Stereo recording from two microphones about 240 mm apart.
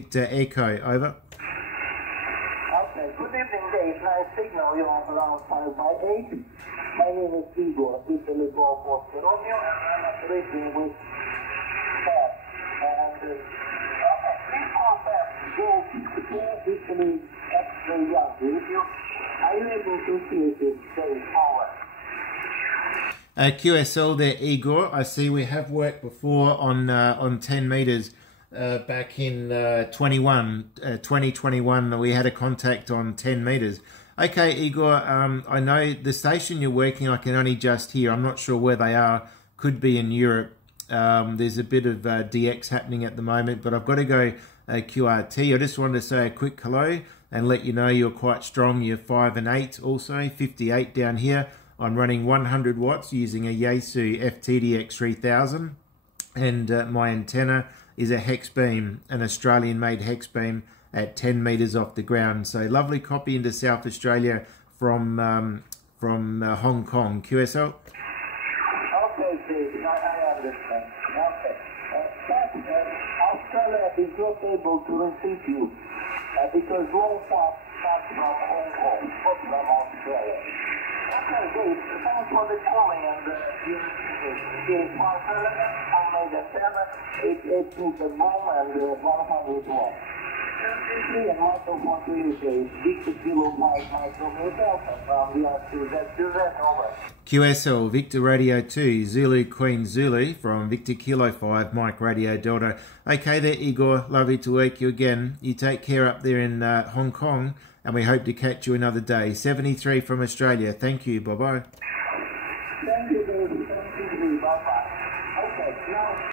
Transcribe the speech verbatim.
Uh, Echo, over. Okay, good evening, Dave. Nice signal. You have around five by eight. My name is Igor, Italy Golf Oscar Romeo, and I'm operating with Fab. And uh, okay, please contact Golf two Italy X-ray Yankee with you. Are you able to see it, Dave? Over. Uh, Q S L there, Igor. I see we have worked before on uh, on ten meters. Uh, back in uh, twenty-one, uh, twenty twenty-one, we had a contact on ten meters. Okay, Igor, um, I know the station you're working, I can only just hear. I'm not sure where they are. Could be in Europe. Um, there's a bit of uh, D X happening at the moment, but I've got to go uh, Q R T. I just wanted to say a quick hello and let you know you're quite strong. You're five and eight also, fifty-eight down here. I'm running one hundred watts using a Yaesu F T D X three thousand, and uh, my antenna is a hex beam, an Australian made hex beam at ten meters off the ground. So lovely copy into South Australia from um, from uh, Hong Kong. Q S L? Okay, Steve, I understand. Okay. Uh, uh, Australia is not able to receive you uh, because one part comes from Hong Kong, not from Australia. Okay, Dave, thanks for the calling and uh, the information. Dave, one element, I made a seven, eight eight meter bomb and uh, one hundred watts. And microphone to you, Dave. Victor Kilo Mike micrometer from V R two. That's two, that's over. Q S L, Victor Radio two, Zulu Queen Zulu from Victor Kilo five, Mike Radio Delta. Okay there, Igor. Lovely to work you again. You take care up there in uh, Hong Kong, and we hope to catch you another day. seventy-three from Australia. Thank you. Bye-bye. Thank you, Dave. Thank you. Bye-bye. Okay, now...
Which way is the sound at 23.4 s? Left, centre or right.
Left.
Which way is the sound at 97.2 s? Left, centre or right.
Left.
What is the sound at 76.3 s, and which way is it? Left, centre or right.
Speech, right.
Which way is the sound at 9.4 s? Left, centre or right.
Right.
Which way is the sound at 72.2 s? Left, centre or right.
Right.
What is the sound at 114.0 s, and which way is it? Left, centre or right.
Radio, right.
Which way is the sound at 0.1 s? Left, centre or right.
Left.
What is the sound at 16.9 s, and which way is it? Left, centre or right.
Speech, right.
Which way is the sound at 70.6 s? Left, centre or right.
Right.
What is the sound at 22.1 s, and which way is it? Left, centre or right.
Radio, right.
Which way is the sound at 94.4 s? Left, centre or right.
Right.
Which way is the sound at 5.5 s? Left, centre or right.
Right.